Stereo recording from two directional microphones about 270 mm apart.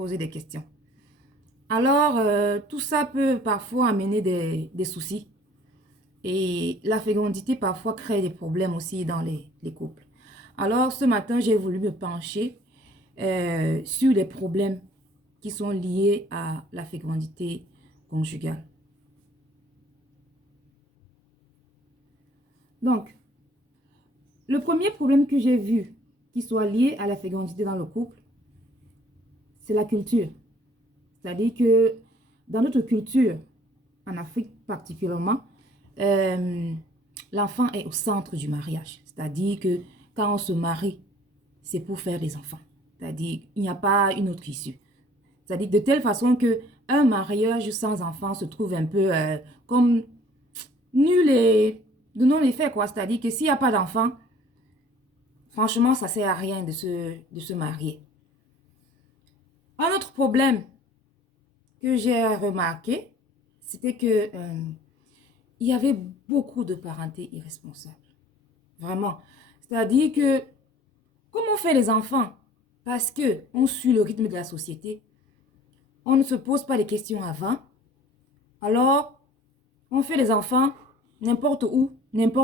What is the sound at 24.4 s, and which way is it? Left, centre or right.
Speech, right.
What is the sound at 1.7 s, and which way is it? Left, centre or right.
Speech, right.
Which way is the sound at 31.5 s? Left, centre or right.
Right.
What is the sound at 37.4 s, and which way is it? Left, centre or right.
Speech, right.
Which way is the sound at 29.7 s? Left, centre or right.
Right.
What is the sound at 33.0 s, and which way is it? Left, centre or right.
Speech, right.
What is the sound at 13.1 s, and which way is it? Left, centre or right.
Speech, right.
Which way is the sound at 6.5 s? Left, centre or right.
Right.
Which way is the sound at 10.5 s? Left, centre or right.
Right.